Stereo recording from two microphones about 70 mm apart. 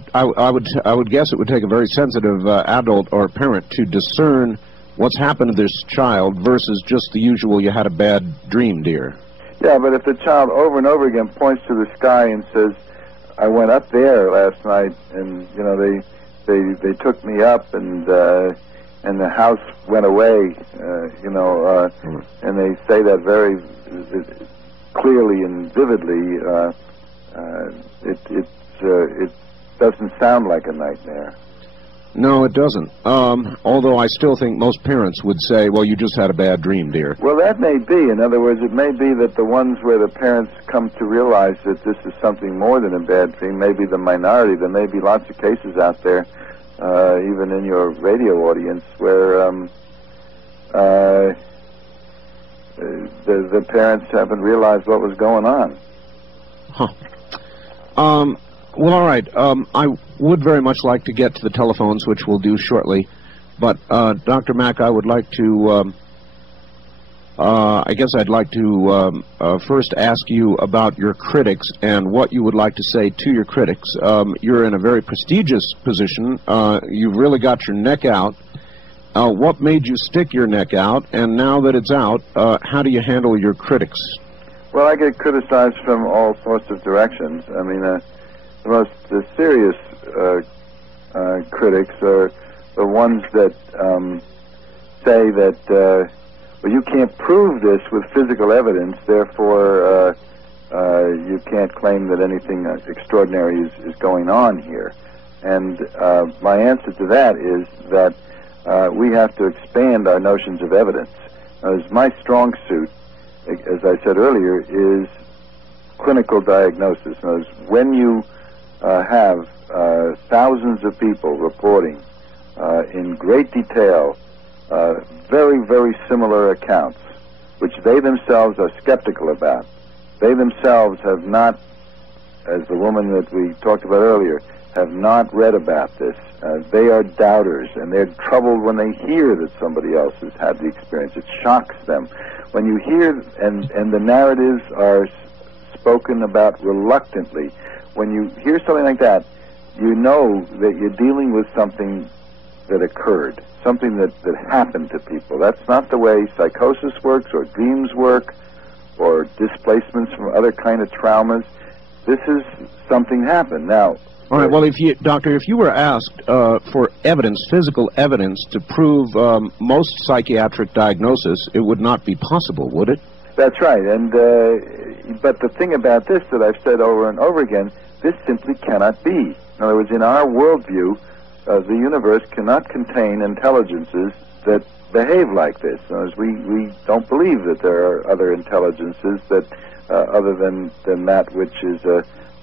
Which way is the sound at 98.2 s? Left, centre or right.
Right.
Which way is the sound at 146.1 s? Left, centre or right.
Right.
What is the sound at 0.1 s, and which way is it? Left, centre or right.
A man's voice, right.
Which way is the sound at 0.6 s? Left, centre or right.
Right.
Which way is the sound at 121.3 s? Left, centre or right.
Right.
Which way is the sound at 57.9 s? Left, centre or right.
Right.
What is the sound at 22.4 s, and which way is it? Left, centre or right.
Speech, right.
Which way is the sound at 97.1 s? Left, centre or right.
Right.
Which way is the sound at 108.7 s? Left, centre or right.
Right.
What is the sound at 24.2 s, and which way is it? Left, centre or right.
Speech, right.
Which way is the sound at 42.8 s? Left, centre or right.
Right.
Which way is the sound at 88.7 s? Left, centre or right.
Right.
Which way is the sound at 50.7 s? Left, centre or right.
Right.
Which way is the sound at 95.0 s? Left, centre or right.
Right.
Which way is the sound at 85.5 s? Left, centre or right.
Right.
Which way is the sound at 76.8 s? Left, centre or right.
Right.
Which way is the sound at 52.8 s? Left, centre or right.
Right.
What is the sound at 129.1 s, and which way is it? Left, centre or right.
Speech, right.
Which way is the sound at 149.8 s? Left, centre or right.
Right.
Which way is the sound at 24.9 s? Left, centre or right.
Right.